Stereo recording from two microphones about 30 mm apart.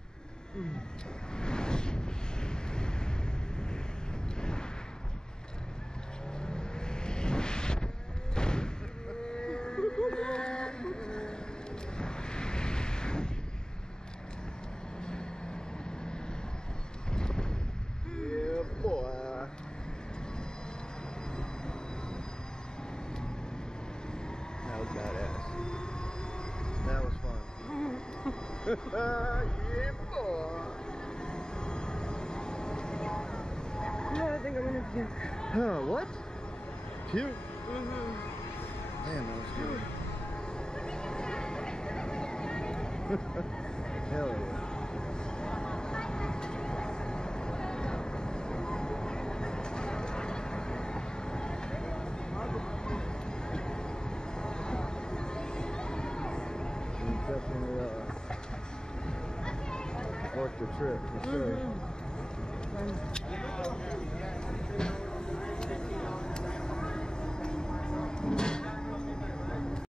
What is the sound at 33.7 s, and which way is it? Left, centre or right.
Speech, left.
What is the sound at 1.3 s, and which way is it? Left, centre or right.
Vehicle, left.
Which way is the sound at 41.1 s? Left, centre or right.
Left.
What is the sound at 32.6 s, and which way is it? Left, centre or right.
Vehicle, left.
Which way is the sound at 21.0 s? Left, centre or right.
Left.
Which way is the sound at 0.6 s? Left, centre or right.
Left.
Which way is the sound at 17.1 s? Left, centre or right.
Left.